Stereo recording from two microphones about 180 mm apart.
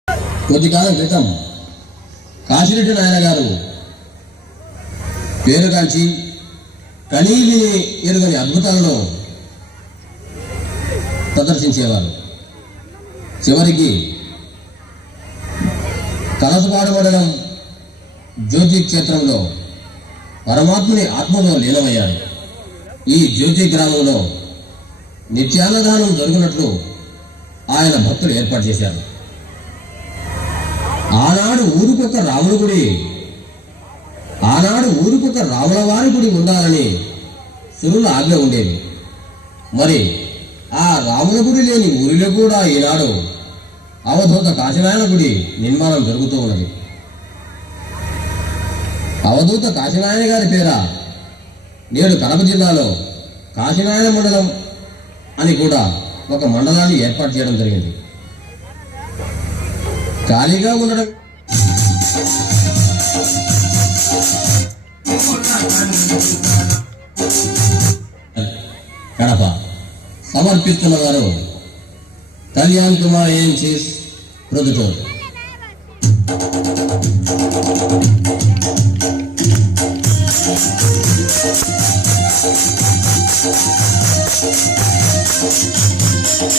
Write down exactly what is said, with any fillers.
కొద్ది కాలం క్రితం కాశీరెడ్డి నాయన గారు పేరుగాంచి కనీవి ఎరుగని అద్భుతాలను ప్రదర్శించేవారు. చివరికి కలసపాడు మండలం జ్యోతి క్షేత్రంలో పరమాత్ముని ఆత్మలో లీనమయ్యారు. ఈ జ్యోతి గ్రామంలో నిత్యాన్నదానం జరుగునట్లు ఆయన భక్తులు ఏర్పాటు చేశారు. ఆనాడు ఊరికొక రాముల గుడి ఆనాడు ఊరికొక రాముల వారి గుడి ఉండాలని సురుల ఆజ్ఞ ఉండేది. మరి ఆ రాముల గుడి లేని ఊరిలో కూడా ఈనాడు అవధూత కాశీనారాయణ గుడి నిర్మాణం జరుగుతూ ఉన్నది. అవధూత కాశీనారాయణ గారి పేర నేడు కడప జిల్లాలో కాశీనారాయణ మండలం అని కూడా ఒక మండలాన్ని ఏర్పాటు చేయడం జరిగింది. ఖాళీగా ఉండడం కడప సమర్పిస్తున్న వారు కళ్యాణ్ కుమార్ ఏజెన్సీస్ ప్రొద్దుటూరు.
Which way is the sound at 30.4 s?
60° left (ahead or behind).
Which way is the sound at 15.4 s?
70° left (ahead or behind).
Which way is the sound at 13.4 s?
65° left (ahead or behind).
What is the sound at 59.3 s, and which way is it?
Music, 70° left (ahead or behind).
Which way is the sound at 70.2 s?
60° left (ahead or behind).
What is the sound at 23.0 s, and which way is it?
Speech, 70° left (ahead or behind).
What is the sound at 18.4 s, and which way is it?
A man's voice, 70° left (ahead or behind).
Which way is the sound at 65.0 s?
60° left (ahead or behind).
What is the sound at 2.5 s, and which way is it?
A man's voice, 65° left (ahead or behind).